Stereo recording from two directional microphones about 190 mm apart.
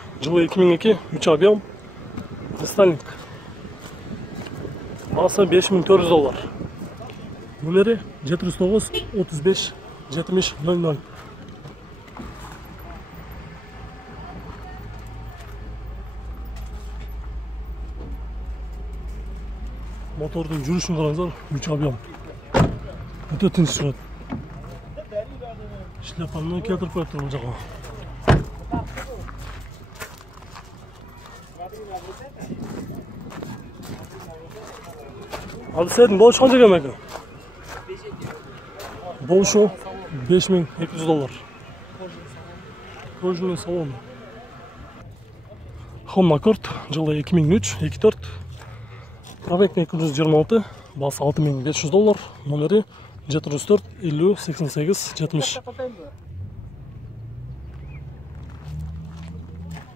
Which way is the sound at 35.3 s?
10° left (ahead or behind).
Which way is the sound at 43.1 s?
10° right (ahead or behind).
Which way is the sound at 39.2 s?
15° right (ahead or behind).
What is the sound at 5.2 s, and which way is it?
Speech, 10° right (ahead or behind).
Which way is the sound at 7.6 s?
10° right (ahead or behind).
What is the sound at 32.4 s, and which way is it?
Clip-clop, 40° left (ahead or behind).